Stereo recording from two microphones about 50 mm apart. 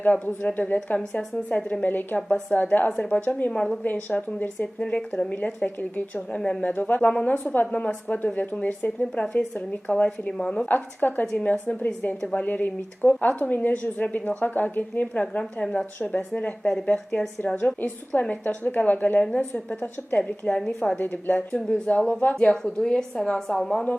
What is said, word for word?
Qəbul üzrə Dövlət Komissiyasının sədri Məleykə Abbaszadə, Azərbaycan Memarlıq və İnşaat Universitetinin rektoru millət vəkili Gülçöhrə Məmmədova, Lomonosov adına Moskva Dövlət Universitetinin professoru Nikolay Filimonov, Arktika Akademiyasının prezidenti Valeriy Mitko, Atom Enerji üzrə Beynəlxalq Agentliyin proqram təminatı şöbəsinin rəhbəri Bəxtiyar Sirajov institutla əməkdaşlıq əlaqələrindən söhbət açıb təbriklərini ifadə ediblər. Sümbül Zalova, Ziya Xuduyev, Səna Salmanov,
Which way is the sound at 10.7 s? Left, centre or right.
Left.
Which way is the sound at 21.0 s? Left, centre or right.
Left.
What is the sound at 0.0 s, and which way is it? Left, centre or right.
A woman's voice, left.